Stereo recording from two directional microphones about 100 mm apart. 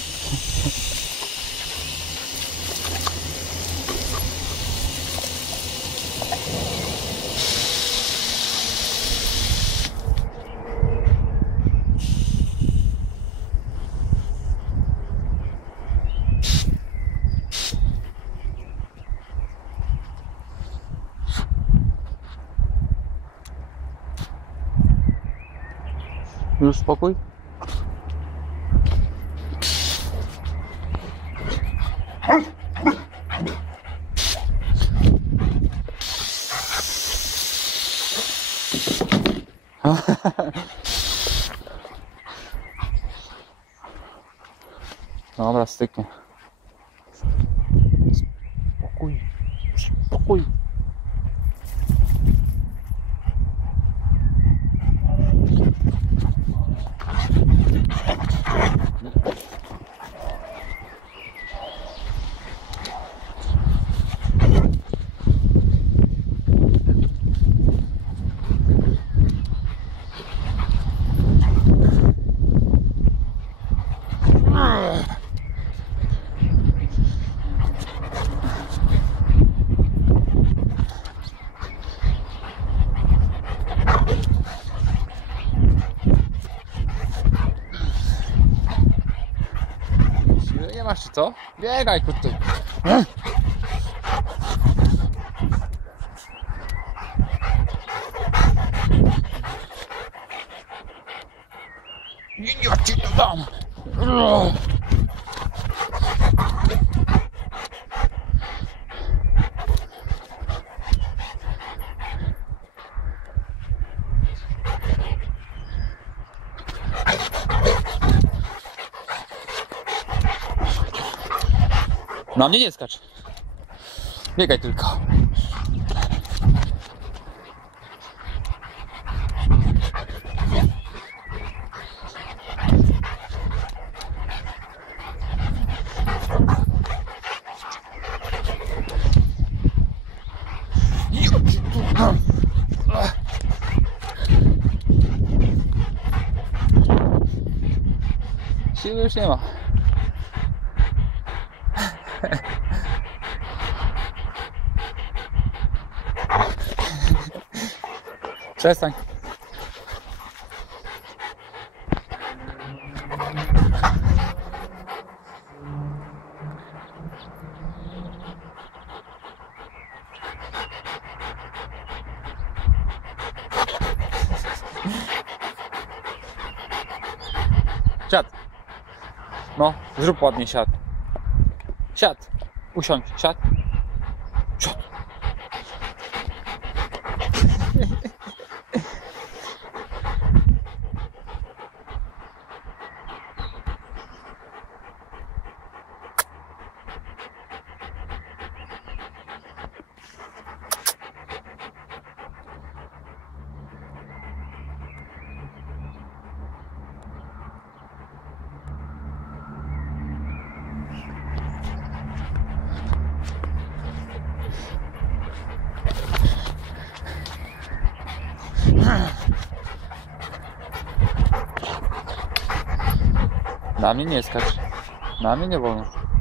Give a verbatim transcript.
Не успокой. Dobra, styknie. Spokój. Spokój. Nie masz czy co? Biegaj tu. Ja ci to dam. Na mnie nie skacz. Biegaj tylko. Siły już nie ma. Przestań. Siad. No, zrób ładnie siad. Siad. Usiądź. Siad. Siad. Na mnie nie skacz. Na mnie nie wolno.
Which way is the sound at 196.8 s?
35° left (ahead or behind).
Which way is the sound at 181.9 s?
30° right (ahead or behind).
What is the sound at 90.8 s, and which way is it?
Speech, 35° right (ahead or behind).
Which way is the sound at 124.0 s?
35° right (ahead or behind).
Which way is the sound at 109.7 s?
55° left (ahead or behind).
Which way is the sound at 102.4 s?
30° right (ahead or behind).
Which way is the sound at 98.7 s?
15° left (ahead or behind).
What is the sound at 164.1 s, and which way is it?
Dog, 10° left (ahead or behind).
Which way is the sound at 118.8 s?
25° left (ahead or behind).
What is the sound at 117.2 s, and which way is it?
Dog, 65° left (ahead or behind).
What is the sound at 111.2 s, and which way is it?
Dog, 30° left (ahead or behind).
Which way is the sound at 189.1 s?
30° left (ahead or behind).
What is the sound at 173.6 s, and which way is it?
Pant, 45° left (ahead or behind).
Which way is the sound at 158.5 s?
30° right (ahead or behind).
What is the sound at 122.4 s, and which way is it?
Speech, 35° right (ahead or behind).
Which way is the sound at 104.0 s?
40° right (ahead or behind).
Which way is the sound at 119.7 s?
35° left (ahead or behind).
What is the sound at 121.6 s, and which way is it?
Dog, 15° left (ahead or behind).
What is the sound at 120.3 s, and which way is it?
Dog, 15° left (ahead or behind).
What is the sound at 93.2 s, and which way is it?
Dog, 5° left (ahead or behind).